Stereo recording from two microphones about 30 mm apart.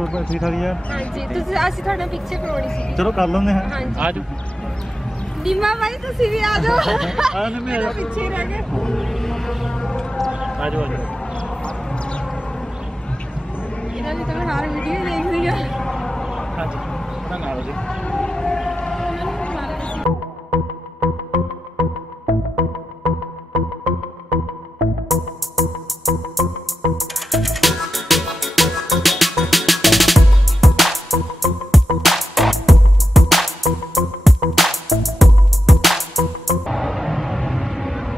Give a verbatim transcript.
ਠੀਕ ਠਾਕ ਯਾਰ ਹਾਂਜੀ ਤੁਸੀਂ ਅਸੀਂ ਤੁਹਾਡਾ ਪਿਕਚਰ ਕਰਵਾਉਣੀ ਸੀ ਚਲੋ ਕਰ ਲੈਂਦੇ ਹਾਂ ਹਾਂਜੀ ਆ ਜਾਓ ਨੀਮਾ ਭਾਈ ਤੁਸੀਂ ਵੀ ਆ ਜਾਓ ਆ ਨੇ ਮੈਂ ਪਿੱਛੇ ਰਹਿ ਗਏ ਆ ਜਾਓ ਆ ਜਾਓ ਇਹਨਾਂ ਦੀ ਤਾਂ ਹਰ ਵੀਡੀਓ ਦੇਖਦੀ ਆ ਹਾਂਜੀ ਪਤਾ ਨਾਲ ਜੀ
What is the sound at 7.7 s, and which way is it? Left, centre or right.
Speech, right.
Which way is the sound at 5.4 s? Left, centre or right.
Centre.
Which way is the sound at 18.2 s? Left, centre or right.
Left.